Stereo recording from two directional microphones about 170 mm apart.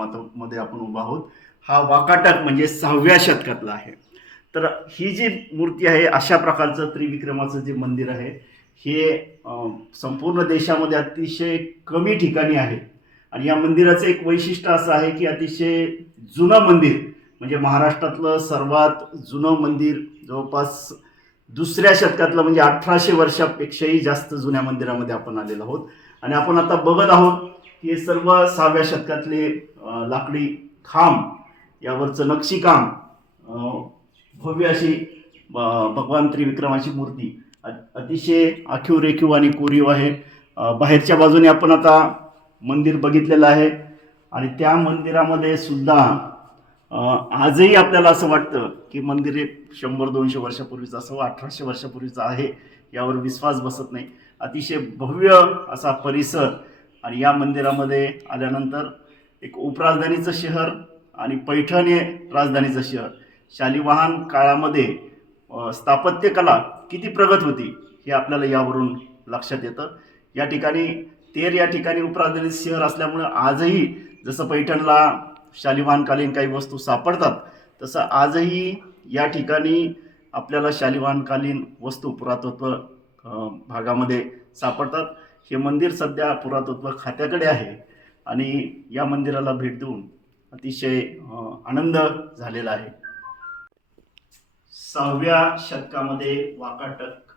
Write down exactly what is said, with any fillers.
मध्ये आपण उभा आहोत. हा वाकाटक म्हणजे सहाव्या शतकातला आहे. तर ही जी मूर्ती आहे अशा प्रकारचं त्रिविक्रमाचं जे मंदिर आहे हे संपूर्ण देशामध्ये अतिशय कमी ठिकाणी आहे. आणि या मंदिराचं एक वैशिष्ट्य असं आहे की अतिशय जुनं मंदिर म्हणजे महाराष्ट्रातलं सर्वात जुनं मंदिर जवळपास दुसऱ्या शतकातलं म्हणजे अठराशे वर्षापेक्षाही जास्त जुन्या मंदिरामध्ये आपण आलेलो आहोत. आणि आपण आता बघत आहोत हे सर्व सहाव्या शतकातले लाकडी खांब यावरचं नक्षीकाम भव्य अशी भगवान त्रिविक्रमाची मूर्ती अतिशय आखीव रेखीव आणि कोरीव आहे. बाहेरच्या बाजूने आपण आता मंदिर बघितलेलं आहे आणि त्या मंदिरामध्ये सुद्धा आजही आपल्याला असं वाटतं की मंदिर हे शंभर दोनशे वर्षापूर्वीचं असावं, अठराशे वर्षापूर्वीचं आहे यावर विश्वास बसत नाही. अतिशय भव्य असा परिसर आणि या मंदिरामध्ये आल्यानंतर एक उपराजधानीचं शहर आणि पैठण हे राजधानीचं शहर शालिवाहन काळामध्ये स्थापत्यकला किती प्रगत होती हे आपल्याला यावरून लक्षात येतं. या ठिकाणी तेर या ठिकाणी उपराजधानी शहर असल्यामुळे आजही जसं पैठणला शालिवाहनकालीन काही वस्तू सापडतात तसं आजही या ठिकाणी आपल्याला शालिवाहनकालीन वस्तू पुरातत्व भागामध्ये सापडतात. हे मंदिर सध्या पुरातत्व खात्याकडे आहे आणि या मंदिराला भेट देऊन अतिशय आनंद झालेला आहे. सहाव्या शतकामध्ये वाकाटक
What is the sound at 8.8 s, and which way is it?
A man's voice, 30° right (ahead or behind).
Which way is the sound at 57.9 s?
10° right (ahead or behind).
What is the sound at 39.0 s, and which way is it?
A man's voice, 30° right (ahead or behind).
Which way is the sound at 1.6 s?
80° left.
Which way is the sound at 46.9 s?
50° right (ahead or behind).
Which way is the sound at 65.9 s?
5° right (ahead or behind).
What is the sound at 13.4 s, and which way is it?
A man's voice, 50° right (ahead or behind).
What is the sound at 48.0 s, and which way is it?
A man's voice, 30° right (ahead or behind).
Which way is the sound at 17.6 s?
55° right (ahead or behind).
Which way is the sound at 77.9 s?
5° right (ahead or behind).